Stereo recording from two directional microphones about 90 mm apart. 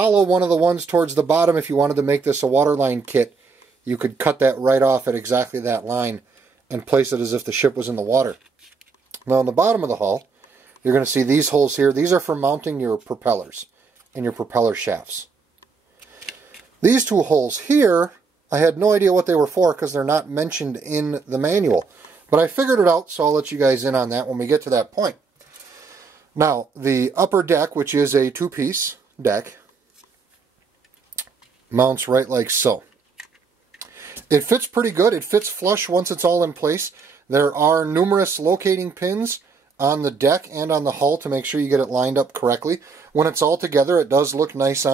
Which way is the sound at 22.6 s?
20° right (ahead or behind).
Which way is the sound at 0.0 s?
15° right (ahead or behind).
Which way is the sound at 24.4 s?
35° right (ahead or behind).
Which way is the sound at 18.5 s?
30° right (ahead or behind).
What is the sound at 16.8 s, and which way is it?
Speech, 25° right (ahead or behind).